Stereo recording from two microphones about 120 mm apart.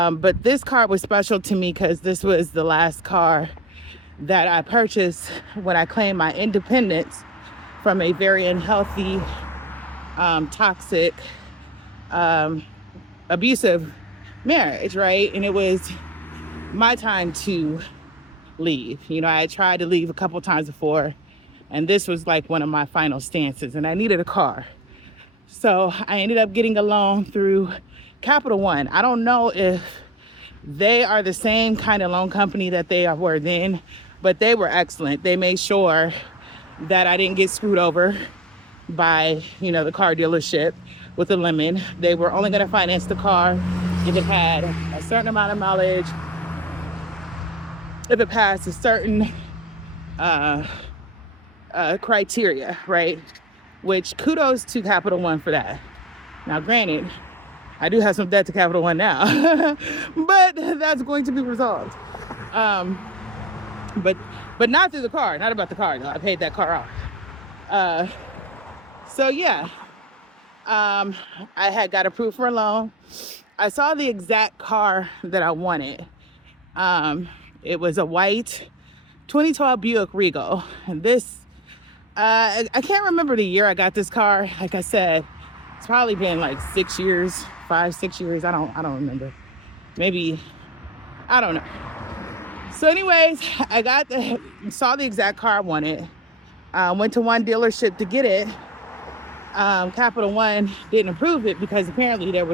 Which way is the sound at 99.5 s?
45° right (ahead or behind).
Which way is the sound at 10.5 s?
50° right (ahead or behind).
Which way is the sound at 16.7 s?
50° right (ahead or behind).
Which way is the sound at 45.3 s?
45° right (ahead or behind).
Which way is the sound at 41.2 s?
50° right (ahead or behind).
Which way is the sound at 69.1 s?
50° right (ahead or behind).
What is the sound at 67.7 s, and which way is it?
Speech, 45° right (ahead or behind).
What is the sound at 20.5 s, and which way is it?
Speech, 60° right (ahead or behind).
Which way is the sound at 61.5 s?
35° right (ahead or behind).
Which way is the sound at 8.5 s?
55° right (ahead or behind).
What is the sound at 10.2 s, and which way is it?
Speech, 65° right (ahead or behind).